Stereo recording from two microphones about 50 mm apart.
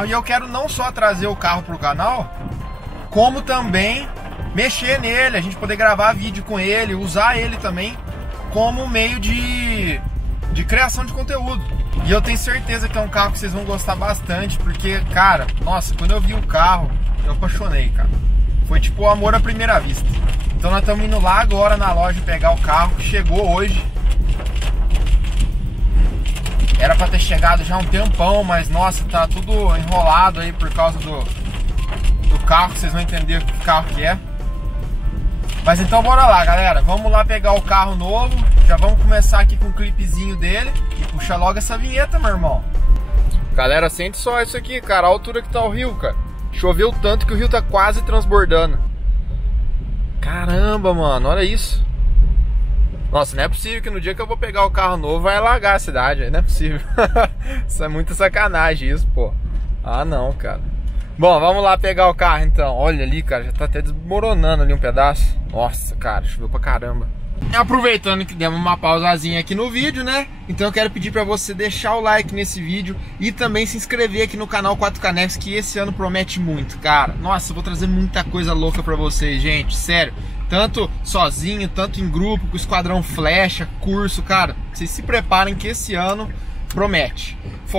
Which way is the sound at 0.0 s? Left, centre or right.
Centre.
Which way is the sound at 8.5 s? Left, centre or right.
Right.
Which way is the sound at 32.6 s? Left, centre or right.
Centre.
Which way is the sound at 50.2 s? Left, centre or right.
Centre.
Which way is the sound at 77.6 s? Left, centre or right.
Centre.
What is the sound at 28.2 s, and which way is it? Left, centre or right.
Speech, centre.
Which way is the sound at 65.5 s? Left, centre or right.
Right.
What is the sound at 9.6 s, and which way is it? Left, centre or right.
Speech, centre.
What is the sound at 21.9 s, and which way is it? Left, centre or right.
Speech, centre.